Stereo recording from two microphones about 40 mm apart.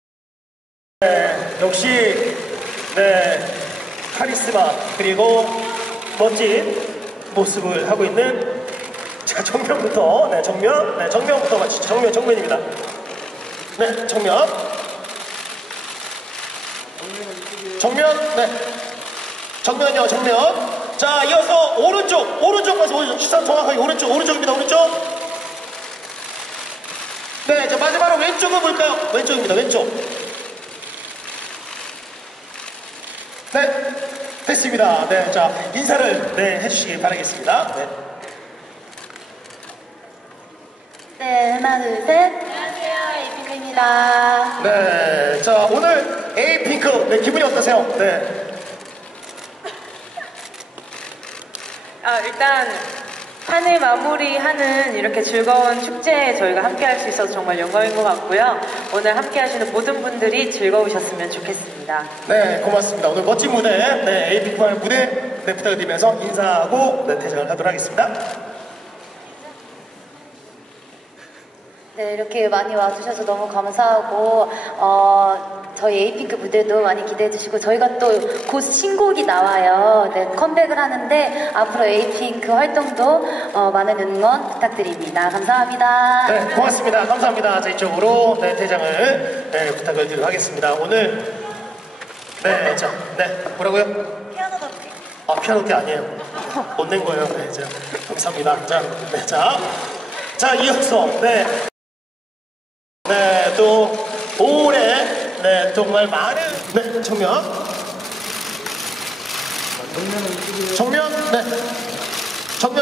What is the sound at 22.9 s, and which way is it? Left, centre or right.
A man's voice, right.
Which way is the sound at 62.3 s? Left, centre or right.
Right.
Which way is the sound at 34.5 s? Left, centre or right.
Right.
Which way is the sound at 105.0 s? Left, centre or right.
Centre.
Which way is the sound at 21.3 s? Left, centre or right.
Right.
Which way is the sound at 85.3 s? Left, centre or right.
Right.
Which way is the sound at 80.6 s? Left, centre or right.
Right.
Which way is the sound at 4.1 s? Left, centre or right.
Right.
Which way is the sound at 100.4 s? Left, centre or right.
Centre.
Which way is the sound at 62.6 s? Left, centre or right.
Right.